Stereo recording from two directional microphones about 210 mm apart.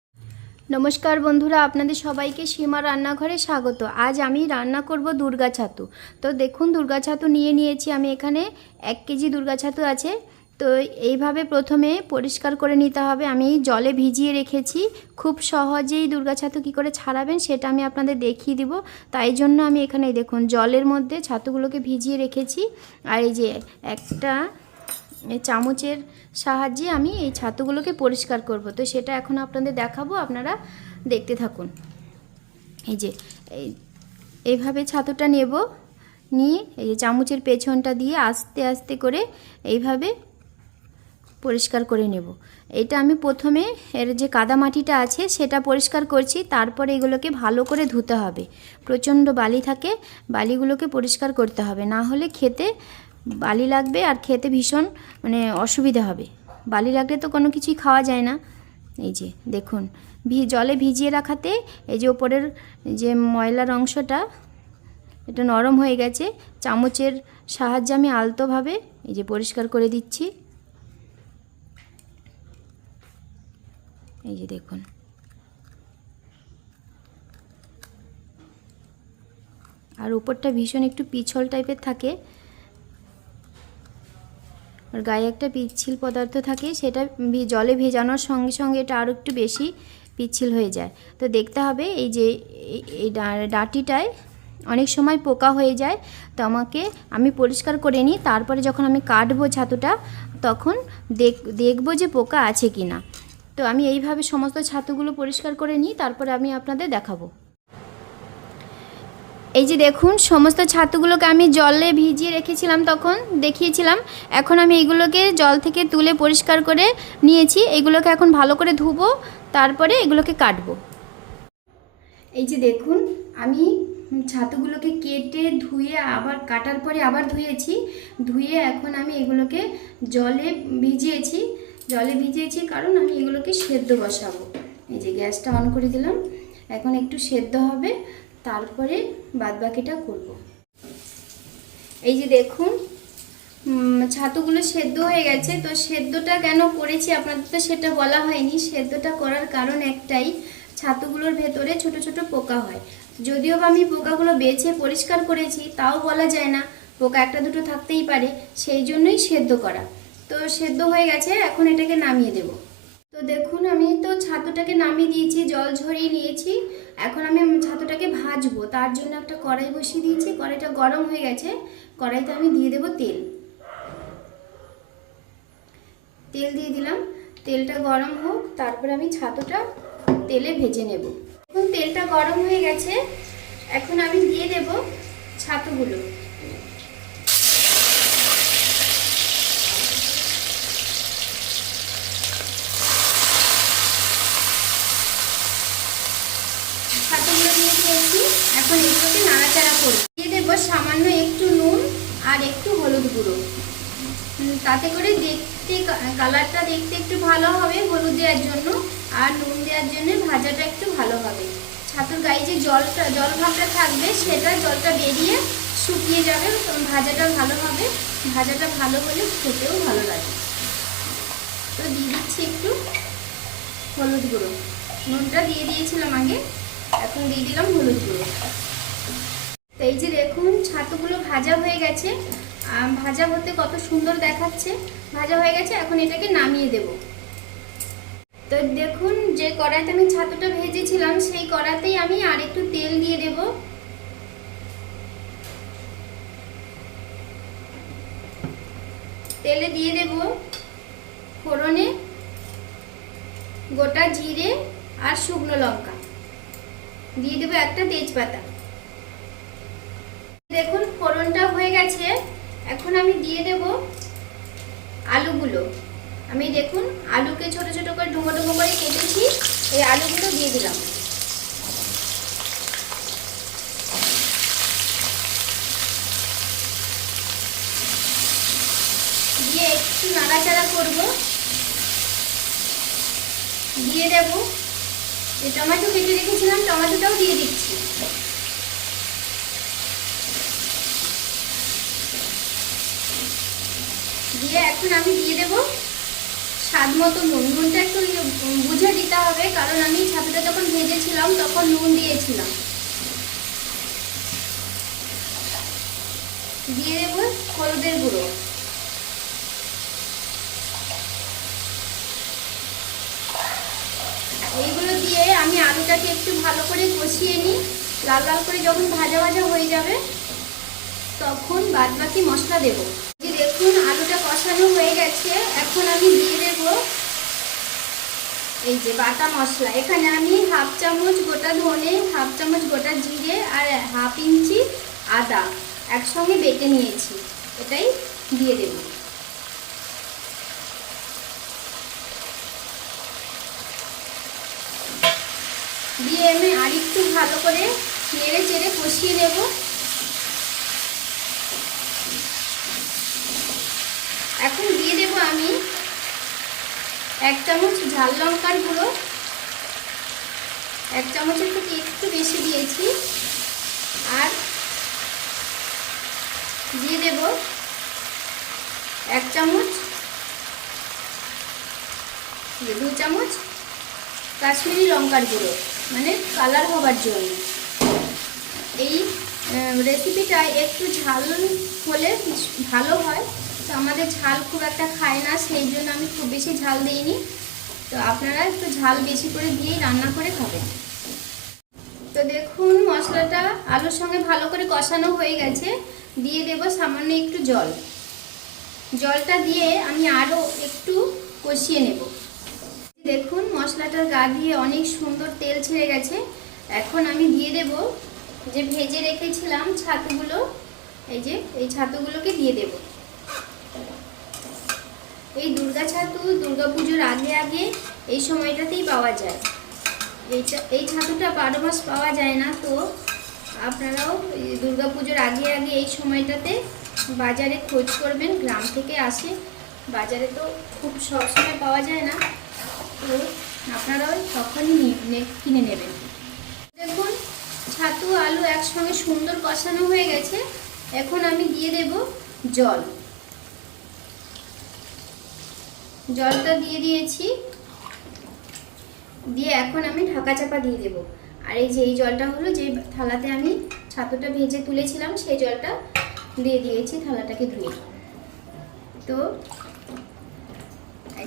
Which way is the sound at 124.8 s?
50° left (ahead or behind).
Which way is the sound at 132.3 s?
55° left (ahead or behind).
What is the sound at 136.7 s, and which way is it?
A woman's voice, 40° left (ahead or behind).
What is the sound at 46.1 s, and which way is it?
A woman's voice, 40° right (ahead or behind).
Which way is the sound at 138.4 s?
45° left (ahead or behind).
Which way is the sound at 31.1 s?
30° right (ahead or behind).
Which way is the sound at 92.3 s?
35° right (ahead or behind).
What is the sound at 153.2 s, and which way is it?
A woman's voice, 40° left (ahead or behind).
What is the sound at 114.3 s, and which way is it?
A woman's voice, 40° right (ahead or behind).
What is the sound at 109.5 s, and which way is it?
A woman's voice, 30° right (ahead or behind).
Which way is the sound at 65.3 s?
40° right (ahead or behind).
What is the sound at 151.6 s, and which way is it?
A woman's voice, 40° left (ahead or behind).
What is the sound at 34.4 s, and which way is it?
A woman's voice, 35° right (ahead or behind).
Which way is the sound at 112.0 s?
25° right (ahead or behind).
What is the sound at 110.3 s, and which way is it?
A woman's voice, 45° right (ahead or behind).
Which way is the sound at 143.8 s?
35° left (ahead or behind).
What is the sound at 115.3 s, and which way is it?
A woman's voice, 40° right (ahead or behind).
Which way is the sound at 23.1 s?
25° right (ahead or behind).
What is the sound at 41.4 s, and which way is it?
A woman's voice, 40° right (ahead or behind).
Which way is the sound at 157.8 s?
35° left (ahead or behind).